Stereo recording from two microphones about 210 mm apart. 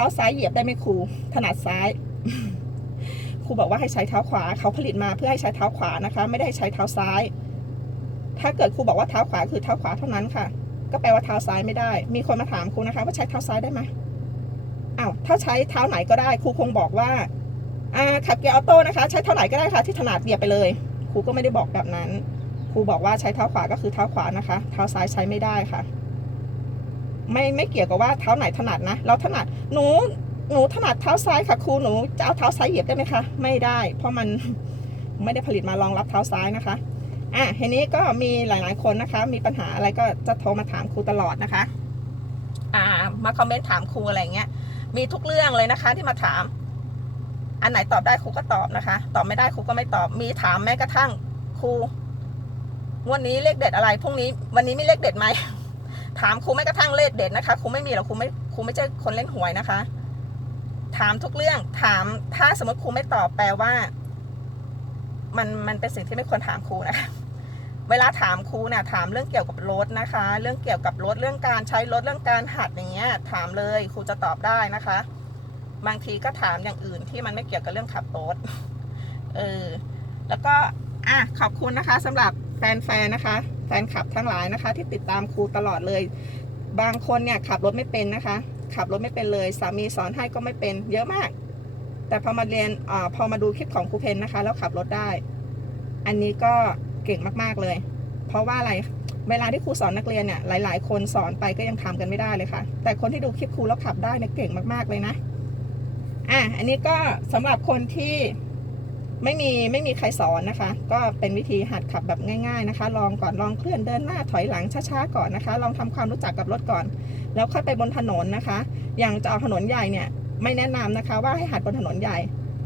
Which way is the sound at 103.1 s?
35° left (ahead or behind).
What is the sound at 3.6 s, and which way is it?
Speech, 40° left (ahead or behind).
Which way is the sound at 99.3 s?
35° left (ahead or behind).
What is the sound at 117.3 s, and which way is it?
Speech, 40° left (ahead or behind).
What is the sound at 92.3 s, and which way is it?
Speech, 40° left (ahead or behind).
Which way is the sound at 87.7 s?
40° left (ahead or behind).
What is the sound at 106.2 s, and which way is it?
Speech, 40° left (ahead or behind).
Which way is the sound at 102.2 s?
40° left (ahead or behind).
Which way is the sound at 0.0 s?
35° left (ahead or behind).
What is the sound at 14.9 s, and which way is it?
Speech, 35° left (ahead or behind).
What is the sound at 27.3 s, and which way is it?
Speech, 35° left (ahead or behind).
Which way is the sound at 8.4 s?
40° left (ahead or behind).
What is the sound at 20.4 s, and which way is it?
Speech, 35° left (ahead or behind).